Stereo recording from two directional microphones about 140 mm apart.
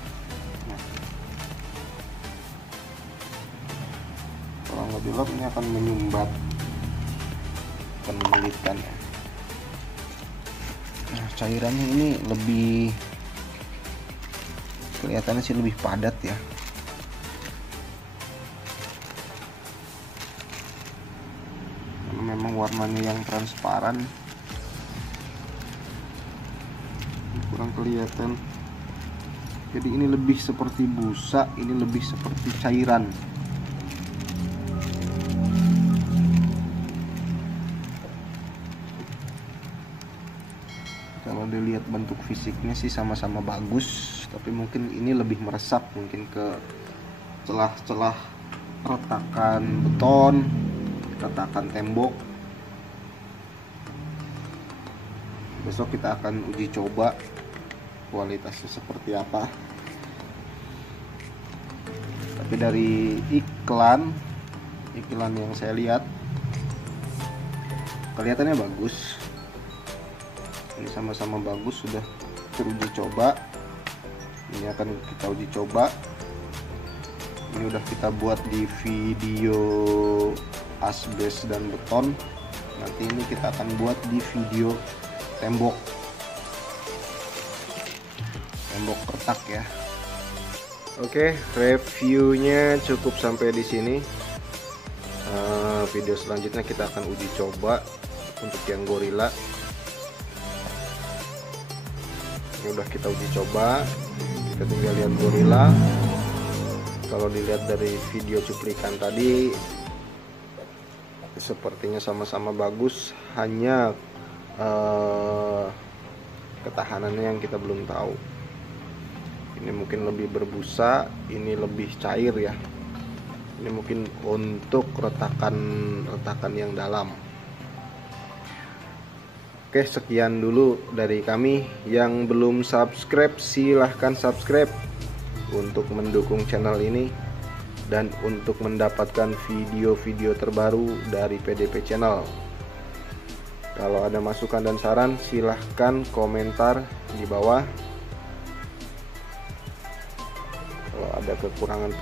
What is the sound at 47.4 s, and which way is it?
Speech, 30° right (ahead or behind).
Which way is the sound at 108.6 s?
Centre (ahead or behind).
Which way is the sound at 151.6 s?
Centre (ahead or behind).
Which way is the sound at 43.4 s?
10° left (ahead or behind).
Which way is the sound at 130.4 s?
5° right (ahead or behind).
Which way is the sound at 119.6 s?
10° right (ahead or behind).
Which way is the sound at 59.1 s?
20° right (ahead or behind).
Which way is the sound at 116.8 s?
10° right (ahead or behind).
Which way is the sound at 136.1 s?
5° right (ahead or behind).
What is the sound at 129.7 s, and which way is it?
A man's voice, 15° right (ahead or behind).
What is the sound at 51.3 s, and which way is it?
Speech, 10° right (ahead or behind).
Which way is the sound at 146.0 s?
Centre (ahead or behind).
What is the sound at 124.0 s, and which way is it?
Speech, centre (ahead or behind).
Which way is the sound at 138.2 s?
Centre (ahead or behind).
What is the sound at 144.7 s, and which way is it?
Speech, 15° right (ahead or behind).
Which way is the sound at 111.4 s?
10° right (ahead or behind).